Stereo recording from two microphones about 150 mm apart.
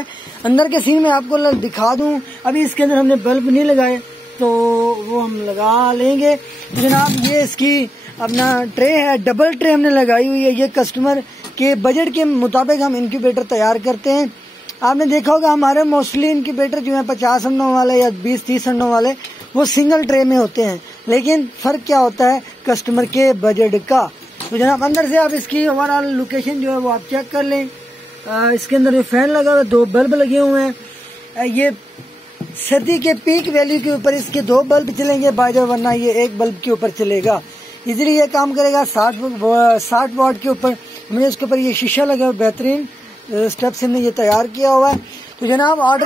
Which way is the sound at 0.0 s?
30° left (ahead or behind).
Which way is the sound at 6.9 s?
25° left (ahead or behind).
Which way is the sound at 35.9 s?
25° left (ahead or behind).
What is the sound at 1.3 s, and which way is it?
A woman's voice, 25° left (ahead or behind).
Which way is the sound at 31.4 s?
10° left (ahead or behind).